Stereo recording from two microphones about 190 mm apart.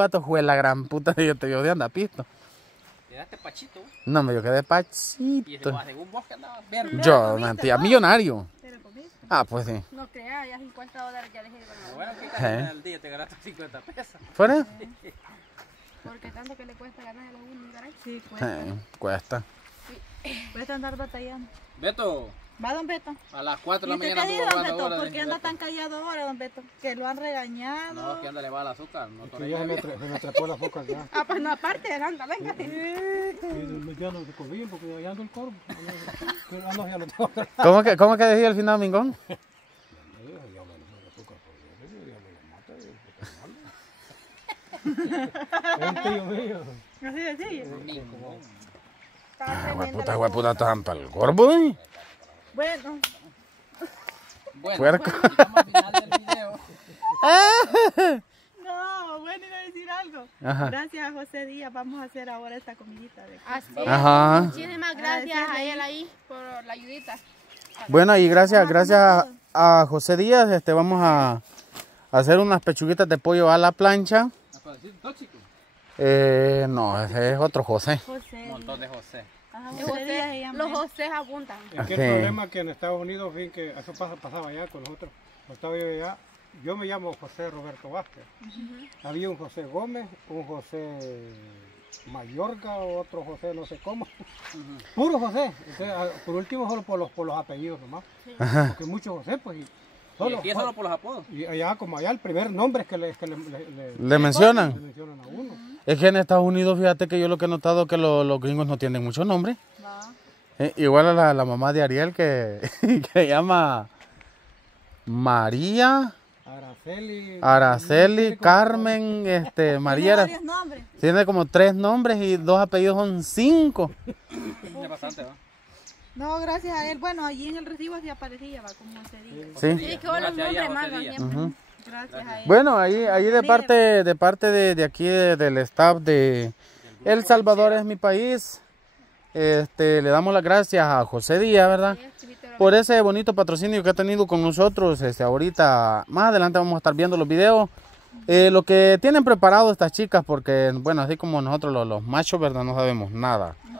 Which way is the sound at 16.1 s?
Centre (ahead or behind).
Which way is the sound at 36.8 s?
25° left (ahead or behind).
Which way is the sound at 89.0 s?
15° left (ahead or behind).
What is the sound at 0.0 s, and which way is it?
Speech, 10° right (ahead or behind).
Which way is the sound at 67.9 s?
15° right (ahead or behind).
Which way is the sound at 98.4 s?
Centre (ahead or behind).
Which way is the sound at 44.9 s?
Centre (ahead or behind).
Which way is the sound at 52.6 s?
10° left (ahead or behind).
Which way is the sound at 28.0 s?
20° right (ahead or behind).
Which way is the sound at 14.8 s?
10° right (ahead or behind).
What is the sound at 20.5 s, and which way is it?
Speech, 10° left (ahead or behind).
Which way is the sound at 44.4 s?
25° right (ahead or behind).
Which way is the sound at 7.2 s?
15° left (ahead or behind).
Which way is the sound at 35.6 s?
20° right (ahead or behind).